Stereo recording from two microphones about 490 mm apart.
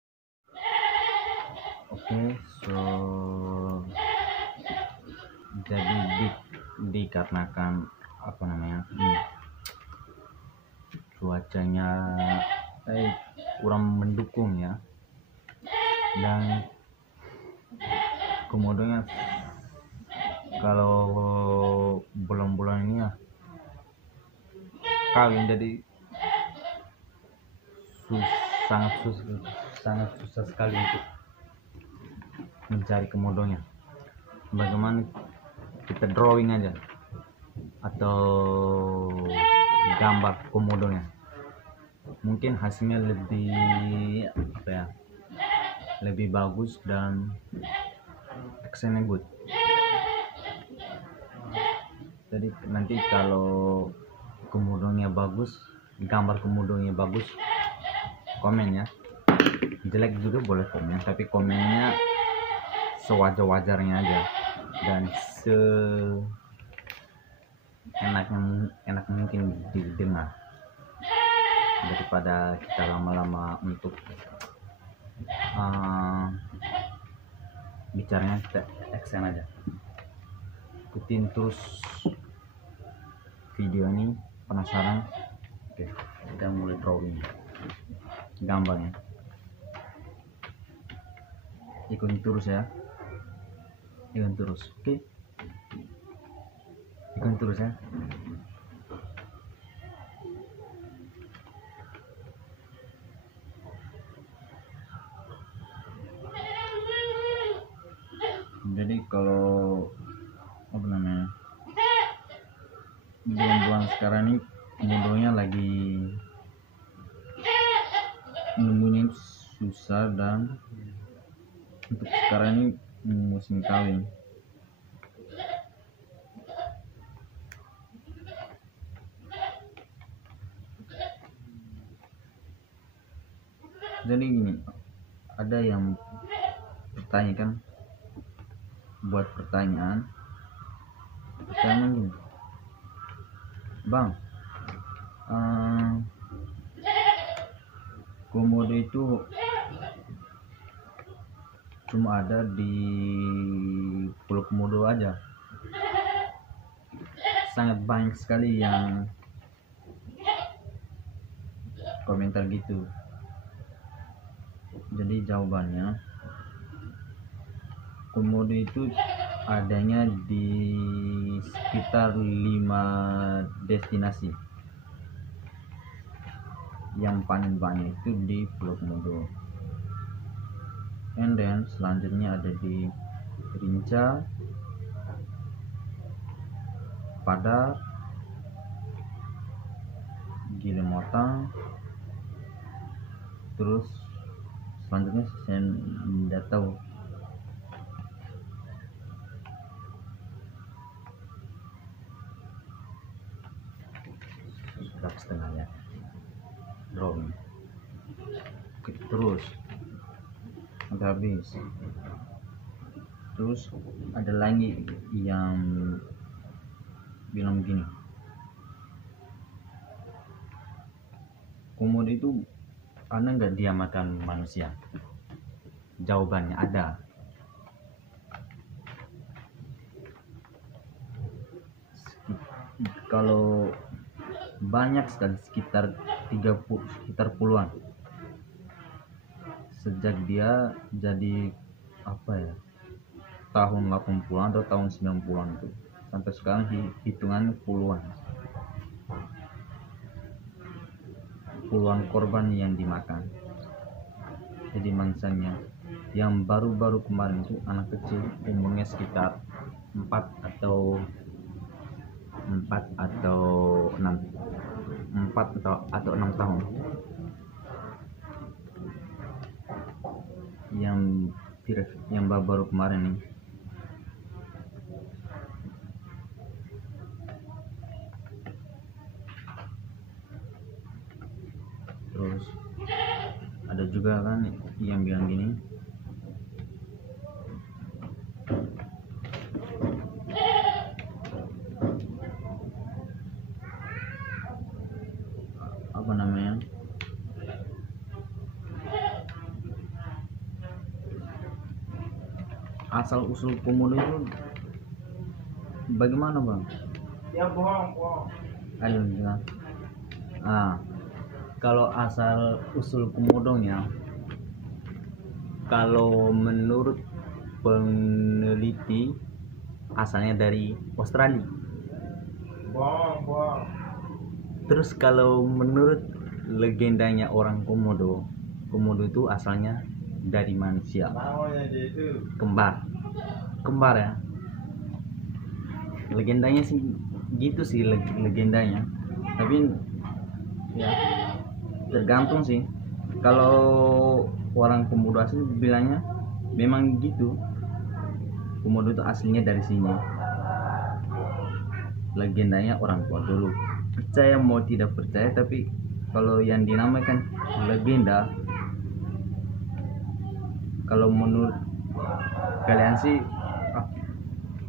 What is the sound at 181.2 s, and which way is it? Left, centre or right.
Mantra, left.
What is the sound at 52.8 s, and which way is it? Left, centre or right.
Speech, left.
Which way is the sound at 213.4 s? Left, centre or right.
Left.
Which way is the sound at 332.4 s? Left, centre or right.
Left.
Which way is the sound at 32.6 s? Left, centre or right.
Left.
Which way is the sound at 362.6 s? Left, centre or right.
Left.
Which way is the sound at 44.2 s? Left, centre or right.
Left.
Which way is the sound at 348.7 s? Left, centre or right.
Left.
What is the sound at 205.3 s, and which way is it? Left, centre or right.
Speech, left.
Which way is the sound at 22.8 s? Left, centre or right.
Left.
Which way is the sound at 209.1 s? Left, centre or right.
Left.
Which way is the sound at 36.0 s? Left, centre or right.
Left.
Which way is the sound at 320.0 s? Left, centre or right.
Left.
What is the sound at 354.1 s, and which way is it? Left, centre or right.
Speech, left.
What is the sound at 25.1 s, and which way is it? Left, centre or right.
Speech, left.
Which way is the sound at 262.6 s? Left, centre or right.
Left.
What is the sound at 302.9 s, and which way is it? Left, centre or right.
Speech, left.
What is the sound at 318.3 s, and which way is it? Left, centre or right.
Speech, left.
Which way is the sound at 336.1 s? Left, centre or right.
Left.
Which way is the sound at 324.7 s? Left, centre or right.
Left.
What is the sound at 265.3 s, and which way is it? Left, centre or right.
A man's voice, left.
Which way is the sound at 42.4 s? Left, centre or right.
Left.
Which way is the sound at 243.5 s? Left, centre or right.
Left.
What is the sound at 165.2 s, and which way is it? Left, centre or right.
Mantra, left.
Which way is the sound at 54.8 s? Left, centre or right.
Left.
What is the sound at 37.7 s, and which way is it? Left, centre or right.
Speech, left.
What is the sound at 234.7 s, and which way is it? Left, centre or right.
A man's voice, left.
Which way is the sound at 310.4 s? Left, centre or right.
Left.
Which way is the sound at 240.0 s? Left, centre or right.
Left.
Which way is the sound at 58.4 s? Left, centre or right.
Left.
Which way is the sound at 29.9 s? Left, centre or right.
Left.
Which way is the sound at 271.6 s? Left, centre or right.
Left.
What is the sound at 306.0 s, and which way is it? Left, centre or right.
Speech, left.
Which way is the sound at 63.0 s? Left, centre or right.
Left.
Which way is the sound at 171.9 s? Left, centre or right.
Left.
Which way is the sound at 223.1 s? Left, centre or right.
Left.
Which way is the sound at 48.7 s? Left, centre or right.
Left.